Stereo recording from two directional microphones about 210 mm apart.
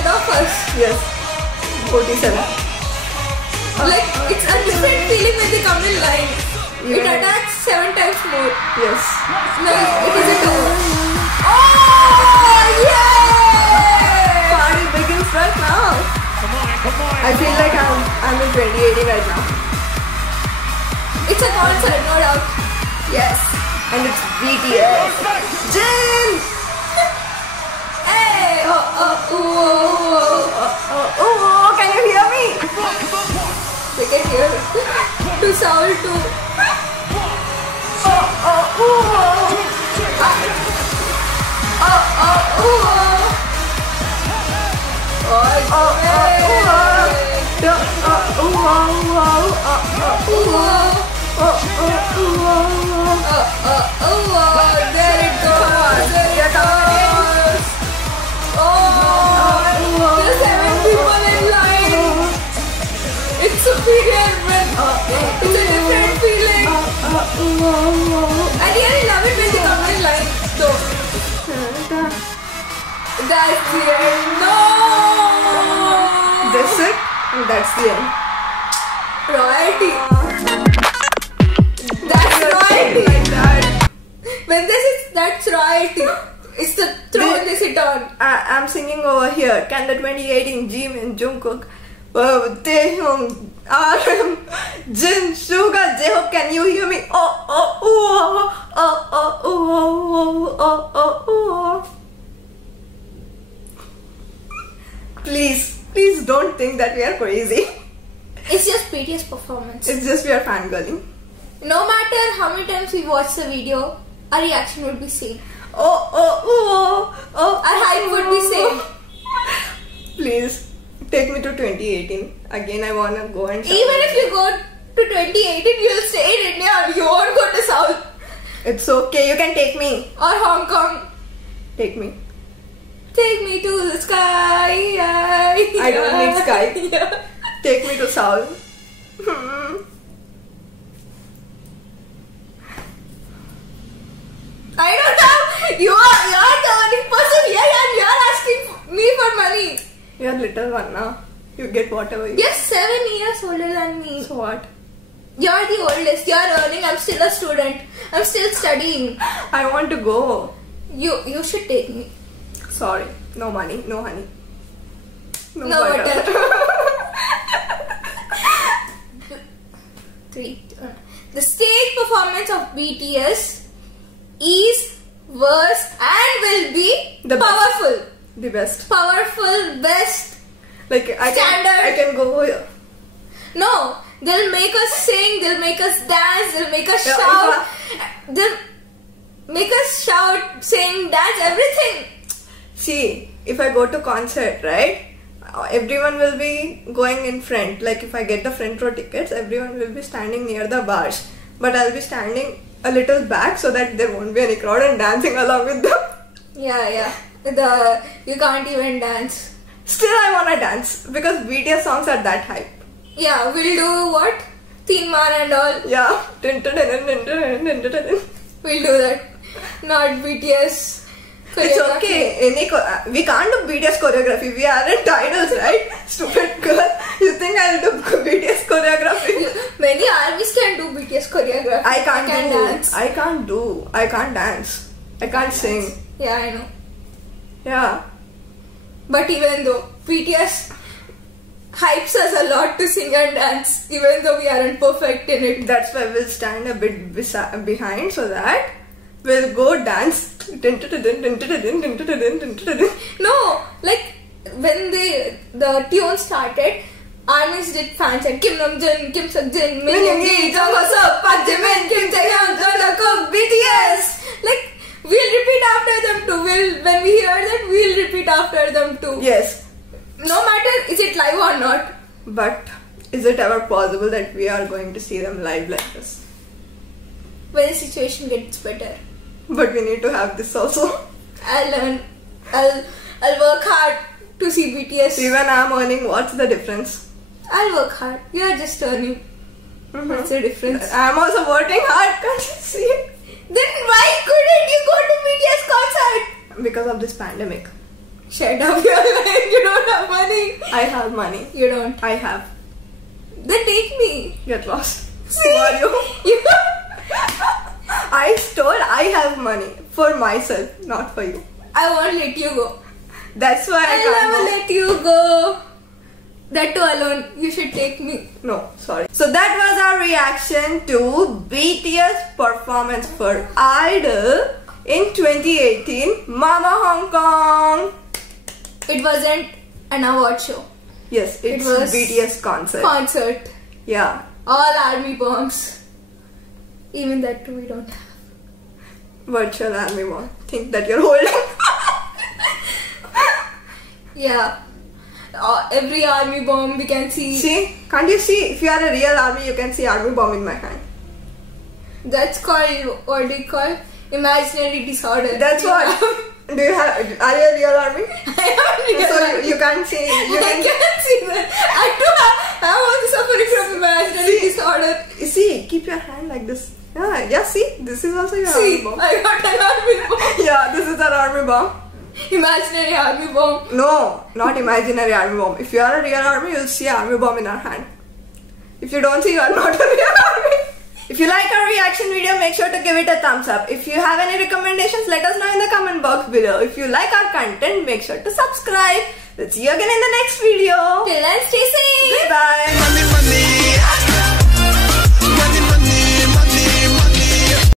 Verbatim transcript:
The first, yes, forty-seven. Like it's a different feeling when they come in line. Yeah. It attacks seven times more. Yes. Like it isn't over. Oh yeah! Party begins right now. Come on, come on. I feel like I'm I'm in twenty eighty right now. It's a concert, no doubt. Yes. And it's B T S. Jin! Hey! Oh, oh, oh, oh, oh, oh, can you hear me? They can hear it. To Saul too. Oh, oh, oh. Oh, oh, oh. Oh, oh, oh, oh, there it goes, there it goes. Oh, there's seven people in line. It's superior, man. It's a different feeling. I really love it when they come in line, though. That's the end. No! That's it. That's the end. Royalty. That's royalty. Like that. When this is, that's royalty. It's the throne they sit on. I, I'm singing over here. Can the twenty eighteen Jimin, Jungkook, uh, Taehyung, R M, Jin, Suga, J-Hope, can you hear me? Oh, oh, oh, oh, oh, oh, oh, oh, oh. Please, please don't think that we are crazy. It's just B T S performance. It's just we are fangirling. No matter how many times we watch the video, our reaction would be same. Oh, oh, oh, oh. Our hype oh, would be same. Please, take me to twenty eighteen. Again, I wanna go and... Even if you go to twenty eighteen, you'll stay in India. You won't go to South. It's okay, you can take me. Or Hong Kong. Take me. Take me to the sky. I don't need sky. Yeah. Take me to South. Hmm. I don't know. You are, you are the only person here and you are asking me for money. You are little one now. You get whatever you... You're seven years older than me. So what? You're the oldest. You're earning. I'm still a student. I'm still studying. I want to go. You, you should take me. Sorry. No money. No honey. No, no butter. Three. The stage performance of B T S is, was and will be the powerful. Best. The best. Powerful, best. Like I standard. Can, I can go here. No, they'll make us sing, they'll make us dance, they'll make us yeah, shout. They'll make us shout, sing, dance, everything. See, if I go to concert, right? Everyone will be going in front. Like if I get the front row tickets, everyone will be standing near the bars. But I'll be standing a little back so that there won't be any crowd and dancing along with them. Yeah, yeah. The you can't even dance. Still I wanna dance because B T S songs are that hype. Yeah, we'll do what? Teen Man and all. Yeah. We'll do that. Not B T S. It's okay. We can't do B T S choreography. We aren't idols, right? Stupid girl. You think I'll do B T S choreography? Many armies can do B T S choreography. I can't I can do. Dance. I can't do. I can't dance. I can't sing. Yeah, I know. Yeah. But even though B T S hypes us a lot to sing and dance, even though we aren't perfect in it. That's why we'll stand a bit behind so that we'll go dance. No, like when they the tune started, armies did fans and Kim Namjoon, Kim Seokjin, Min Yoongi, Jung Hoseok, Park Jimin, Kim Taehyung, Jung Kook, B T S. Like we'll repeat after them too. We'll when we hear that, we'll repeat after them too. Yes. No matter is it live or not. But is it ever possible that we are going to see them live like this? When the situation gets better. But we need to have this also. I'll learn. I'll I'll work hard to see B T S. Even I'm earning. What's the difference? I'll work hard. You are just earning. Mm-hmm. What's the difference? I'm also working hard. Can't you see it? Then why couldn't you go to B T S concert? Because of this pandemic. Shut up, you're lying. You don't have money. I have money. You don't. I have. Then take me. Get lost. See? Who are you? you I told I have money for myself, not for you. I won't let you go. That's why I I'll can't never go. let you go. That too alone. You should take me. No, sorry. So that was our reaction to B T S performance for Idol in twenty eighteen Mama Hong Kong. It wasn't an award show. Yes, it's it was B T S concert. Concert. Yeah. All army bombs. Even that too we don't have. Virtual army bomb. Think that you're holding. Yeah. Uh, every army bomb we can see. See? Can't you see? If you are a real army, you can see army bomb in my hand. That's called, what do you call? Imaginary disorder. That's what. Do you have? Are you a real army? I am a real so army. You, you can't see. You I can, can't see that. I too have. I'm also suffering from imaginary see, disorder. See, keep your hand like this. Yeah, yeah. See, this is also your see, army bomb. I got an army bomb. Yeah, this is an army bomb. Imaginary army bomb. No, not imaginary army bomb. If you are a real army, you'll see an army bomb in our hand. If you don't see, you are not a real army. If you like our reaction video, make sure to give it a thumbs up. If you have any recommendations, let us know in the comment box below. If you like our content, make sure to subscribe. Let's see you again in the next video. Till then, stay safe. Goodbye. Money, money.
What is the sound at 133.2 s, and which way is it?
A woman's voice, 20° right (ahead or behind).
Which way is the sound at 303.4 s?
15° right (ahead or behind).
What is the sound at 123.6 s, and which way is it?
A woman's voice, 15° right (ahead or behind).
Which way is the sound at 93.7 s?
5° left (ahead or behind).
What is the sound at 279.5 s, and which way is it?
A man's voice, 5° left (ahead or behind).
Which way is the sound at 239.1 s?
20° right (ahead or behind).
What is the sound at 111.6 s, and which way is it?
A woman's voice, 20° right (ahead or behind).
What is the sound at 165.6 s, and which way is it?
A woman's voice, 20° right (ahead or behind).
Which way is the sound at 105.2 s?
5° left (ahead or behind).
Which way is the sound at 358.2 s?
20° right (ahead or behind).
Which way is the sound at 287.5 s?
15° right (ahead or behind).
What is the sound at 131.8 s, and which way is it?
Speech, 5° left (ahead or behind).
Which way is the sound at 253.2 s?
20° right (ahead or behind).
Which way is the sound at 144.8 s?
20° right (ahead or behind).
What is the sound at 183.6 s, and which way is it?
A woman's voice, 15° right (ahead or behind).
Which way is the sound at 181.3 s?
20° right (ahead or behind).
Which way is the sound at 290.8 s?
5° left (ahead or behind).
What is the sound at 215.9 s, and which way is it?
A woman's voice, 5° left (ahead or behind).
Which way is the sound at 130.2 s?
20° right (ahead or behind).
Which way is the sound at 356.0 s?
20° right (ahead or behind).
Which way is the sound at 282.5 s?
20° right (ahead or behind).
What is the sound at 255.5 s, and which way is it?
A woman's voice, 15° right (ahead or behind).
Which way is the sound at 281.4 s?
15° right (ahead or behind).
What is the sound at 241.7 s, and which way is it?
A woman's voice, 15° right (ahead or behind).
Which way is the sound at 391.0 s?
20° right (ahead or behind).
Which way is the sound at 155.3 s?
15° right (ahead or behind).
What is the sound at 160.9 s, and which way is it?
A woman's voice, 15° right (ahead or behind).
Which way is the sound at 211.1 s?
5° left (ahead or behind).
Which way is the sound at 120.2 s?
5° left (ahead or behind).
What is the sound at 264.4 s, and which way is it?
Speech, 20° right (ahead or behind).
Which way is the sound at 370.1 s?
5° left (ahead or behind).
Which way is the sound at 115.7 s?
5° left (ahead or behind).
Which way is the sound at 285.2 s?
5° left (ahead or behind).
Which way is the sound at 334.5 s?
15° right (ahead or behind).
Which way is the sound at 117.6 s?
20° right (ahead or behind).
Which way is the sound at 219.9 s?
20° right (ahead or behind).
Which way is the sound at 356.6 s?
Centre (ahead or behind).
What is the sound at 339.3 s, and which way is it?
A woman's voice, 5° left (ahead or behind).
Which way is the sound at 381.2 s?
5° left (ahead or behind).